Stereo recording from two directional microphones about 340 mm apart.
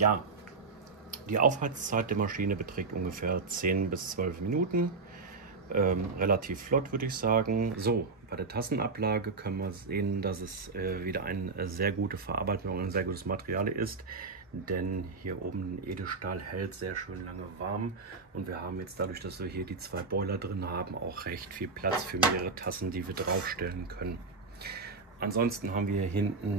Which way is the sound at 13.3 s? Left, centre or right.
Right.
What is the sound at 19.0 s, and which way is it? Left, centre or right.
Speech, right.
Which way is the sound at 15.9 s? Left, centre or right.
Right.